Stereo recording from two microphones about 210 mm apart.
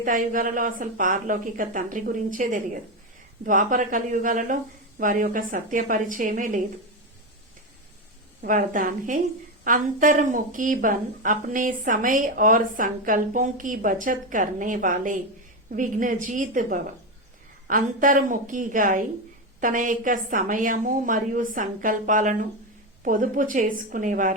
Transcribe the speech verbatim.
త్రేతాయుగాలలో అసలు పారలౌకిక తండ్రి గురించే తెలియదు. ద్వాపర కలియుగాలలో వారి యొక్క సత్య పరిచయమే లేదు. वरदान है अंतर्मुखी बन अपने समय और संकल्पों की बचत करने वाले విఘ్నజీత్ భవ. అంతర్ముఖిగా తన యొక్క సమయము మరియు సంకల్పాలను పొదుపు చేసుకునేవారు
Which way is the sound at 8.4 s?
40° right (ahead or behind).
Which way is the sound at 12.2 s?
40° right (ahead or behind).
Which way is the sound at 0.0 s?
40° right (ahead or behind).